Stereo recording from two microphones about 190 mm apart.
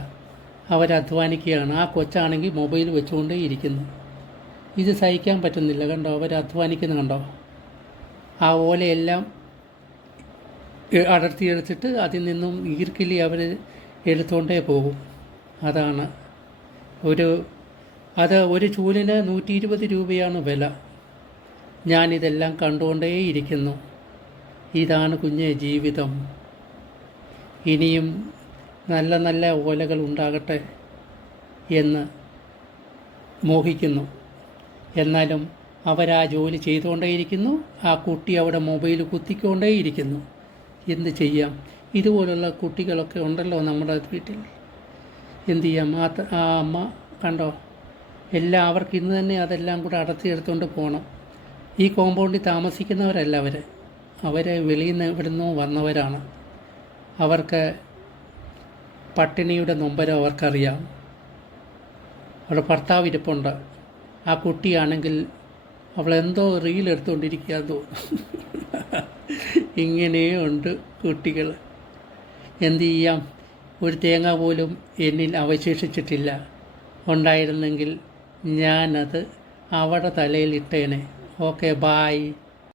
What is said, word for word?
അവരധ്വാനിക്കുകയാണ്. ആ കൊച്ചാണെങ്കിൽ മൊബൈൽ വെച്ചുകൊണ്ടേ ഇരിക്കുന്നു. ഇത് സഹിക്കാൻ പറ്റുന്നില്ല. കണ്ടോ, അവരധ്വാനിക്കുന്നത് കണ്ടോ. ആ ഓലയെല്ലാം അടർത്തിയെടുത്തിട്ട് അതിൽ നിന്നും ഈർക്കിലി അവർ എടുത്തുകൊണ്ടേ പോകും. അതാണ് ഒരു അത് ഒരു ചൂലിന് നൂറ്റി ഇരുപത് രൂപയാണ് വില. ഞാനിതെല്ലാം കണ്ടുകൊണ്ടേയിരിക്കുന്നു. ഇതാണ് കുഞ്ഞെ ജീവിതം. ഇനിയും നല്ല നല്ല ഓലകൾ ഉണ്ടാകട്ടെ എന്ന് മോഹിക്കുന്നു. എന്നാലും അവരാ ജോലി ചെയ്തുകൊണ്ടേയിരിക്കുന്നു. ആ കുട്ടി അവിടെ മൊബൈൽ കുത്തിക്കൊണ്ടേയിരിക്കുന്നു. എന്ത് ചെയ്യാം? ഇതുപോലുള്ള കുട്ടികളൊക്കെ ഉണ്ടല്ലോ നമ്മുടെ വീട്ടിൽ. എന്തു ചെയ്യാം? ആ ആ അമ്മ കണ്ടോ, എല്ലാം അവർക്ക് ഇന്ന് തന്നെ അതെല്ലാം കൂടെ അടർത്തിയെടുത്തുകൊണ്ട് പോകണം. ഈ കോമ്പൗണ്ടിൽ താമസിക്കുന്നവരല്ല അവർ. അവർ വെളിയിൽ നിന്ന് എവിടുന്നോ വന്നവരാണ്. അവർക്ക് പട്ടിണിയുടെ നൊമ്പരം അവർക്കറിയാം. അവിടെ ഭർത്താവ് ഇരിപ്പുണ്ട്. ആ കുട്ടിയാണെങ്കിൽ അവളെന്തോ റീലെടുത്തുകൊണ്ടിരിക്കുകയെന്ന് തോന്നുന്നു. ഇങ്ങനെയുണ്ട് കുട്ടികൾ. എന്തു ചെയ്യാം? ഒരു തേങ്ങ പോലും എന്നിൽ അവശേഷിച്ചിട്ടില്ല. ഉണ്ടായിരുന്നെങ്കിൽ ഞാനത് അവിടെ തലയിൽ ഇട്ടേനെ. Okay, bye.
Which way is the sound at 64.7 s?
65° right (ahead or behind).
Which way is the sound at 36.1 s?
30° right (ahead or behind).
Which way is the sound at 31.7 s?
70° right (ahead or behind).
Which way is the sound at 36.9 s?
75° right (ahead or behind).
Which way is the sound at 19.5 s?
85° right.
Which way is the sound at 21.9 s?
70° right (ahead or behind).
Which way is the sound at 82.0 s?
75° right (ahead or behind).